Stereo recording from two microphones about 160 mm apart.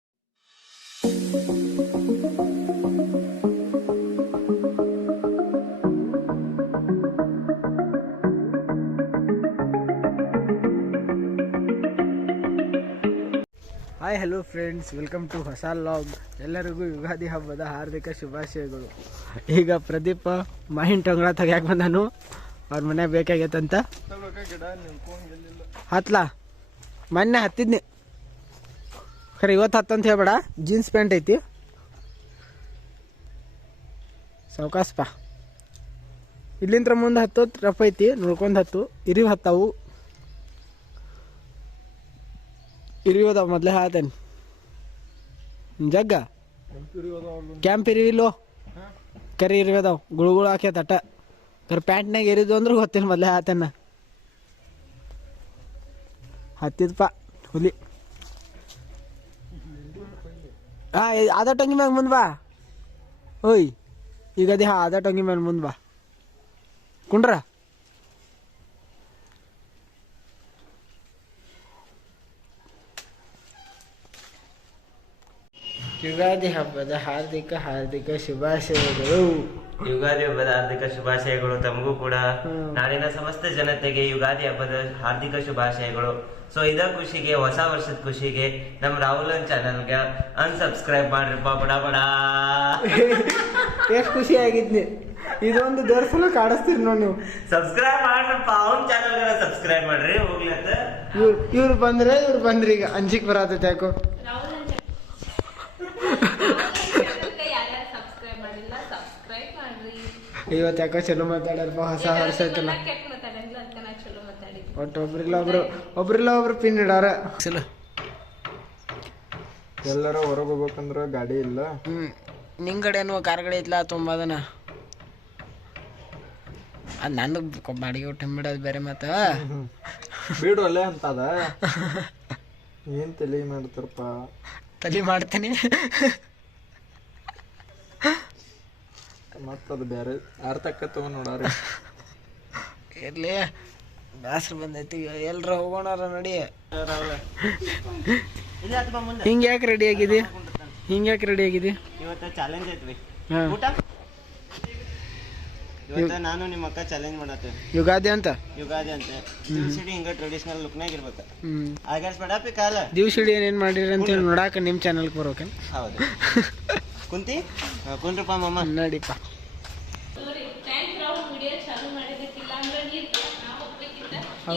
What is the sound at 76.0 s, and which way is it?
Speech, centre (ahead or behind).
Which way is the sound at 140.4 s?
25° right (ahead or behind).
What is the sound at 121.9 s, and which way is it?
A man's voice, 10° right (ahead or behind).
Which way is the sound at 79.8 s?
25° right (ahead or behind).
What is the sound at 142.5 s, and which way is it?
Dog, 15° right (ahead or behind).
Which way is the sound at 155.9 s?
10° right (ahead or behind).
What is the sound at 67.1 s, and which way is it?
Speech, 5° left (ahead or behind).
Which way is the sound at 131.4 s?
10° right (ahead or behind).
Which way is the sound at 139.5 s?
Centre (ahead or behind).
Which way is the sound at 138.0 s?
15° right (ahead or behind).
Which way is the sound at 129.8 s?
10° right (ahead or behind).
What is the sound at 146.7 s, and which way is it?
Speech, 10° right (ahead or behind).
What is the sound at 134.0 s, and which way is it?
Speech, 10° right (ahead or behind).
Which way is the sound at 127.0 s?
10° right (ahead or behind).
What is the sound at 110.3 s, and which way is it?
A man's voice, 10° right (ahead or behind).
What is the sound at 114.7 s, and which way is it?
A man's voice, 10° right (ahead or behind).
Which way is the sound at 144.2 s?
25° right (ahead or behind).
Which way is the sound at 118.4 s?
30° right (ahead or behind).